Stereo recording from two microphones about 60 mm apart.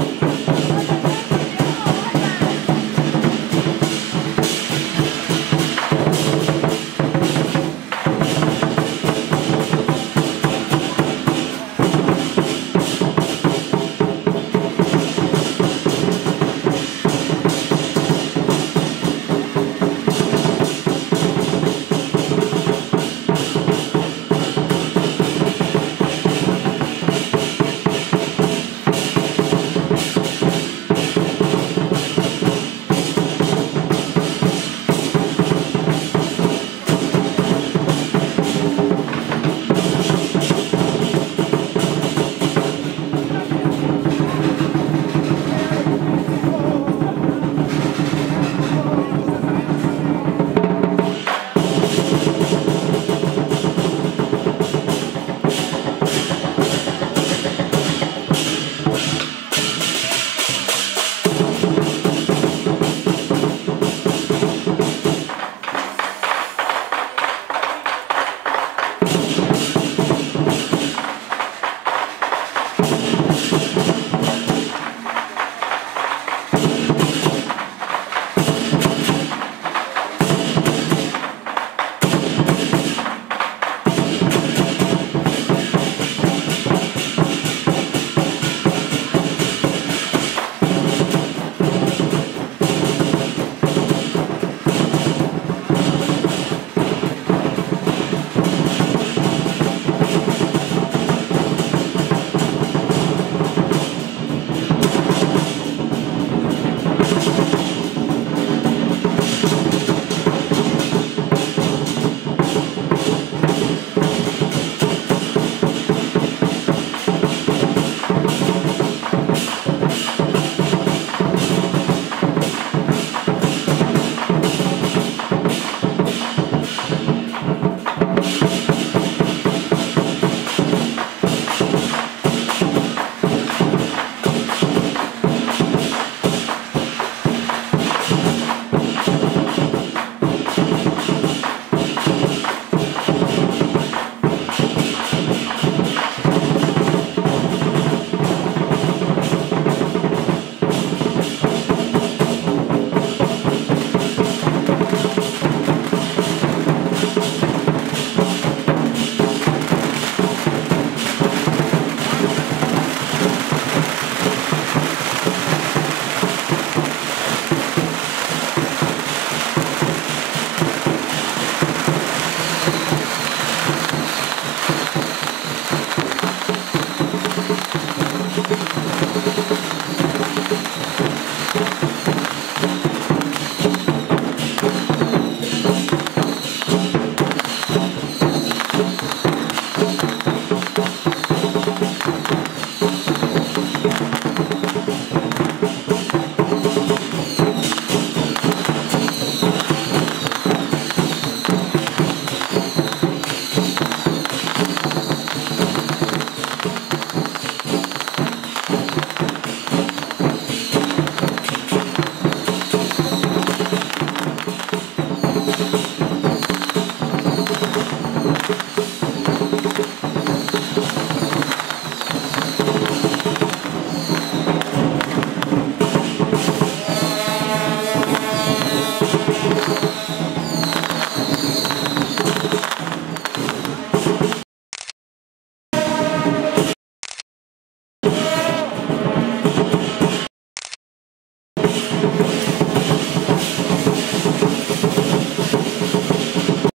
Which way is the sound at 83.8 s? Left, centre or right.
Left.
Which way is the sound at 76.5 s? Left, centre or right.
Left.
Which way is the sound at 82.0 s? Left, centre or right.
Left.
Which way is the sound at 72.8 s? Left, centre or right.
Left.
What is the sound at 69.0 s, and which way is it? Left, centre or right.
Music, left.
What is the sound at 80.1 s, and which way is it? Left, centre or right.
Music, left.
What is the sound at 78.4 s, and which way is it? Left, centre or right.
Music, left.